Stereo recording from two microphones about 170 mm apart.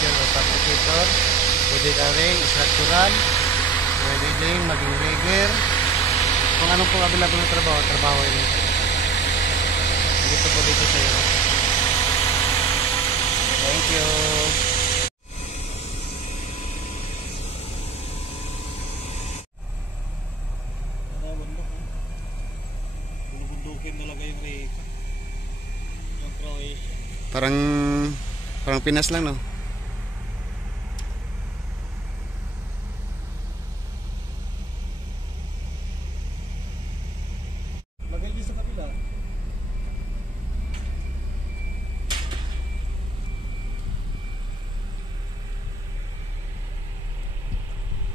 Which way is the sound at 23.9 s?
55° left (ahead or behind).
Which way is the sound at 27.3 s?
Centre (ahead or behind).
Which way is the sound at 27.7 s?
10° right (ahead or behind).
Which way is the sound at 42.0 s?
25° right (ahead or behind).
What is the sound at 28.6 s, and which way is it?
Speech, centre (ahead or behind).